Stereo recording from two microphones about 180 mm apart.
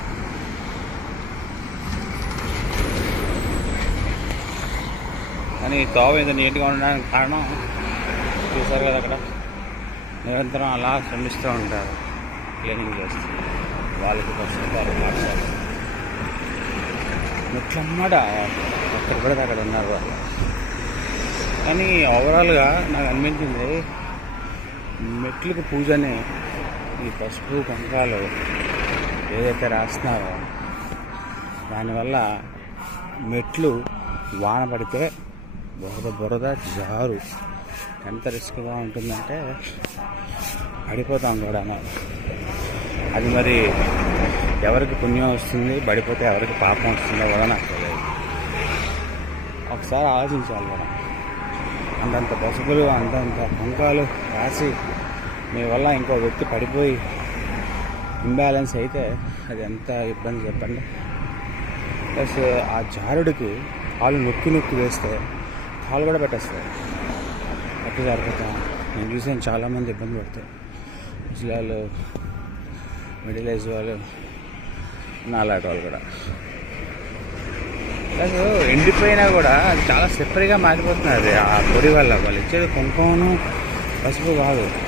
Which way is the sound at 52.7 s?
45° right (ahead or behind).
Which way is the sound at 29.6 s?
55° right (ahead or behind).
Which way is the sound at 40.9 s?
55° right (ahead or behind).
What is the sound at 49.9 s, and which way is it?
Speech, 40° right (ahead or behind).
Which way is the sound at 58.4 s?
50° right (ahead or behind).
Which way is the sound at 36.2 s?
75° right (ahead or behind).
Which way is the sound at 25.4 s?
55° right (ahead or behind).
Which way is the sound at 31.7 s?
55° right (ahead or behind).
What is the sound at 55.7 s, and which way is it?
Speech, 50° right (ahead or behind).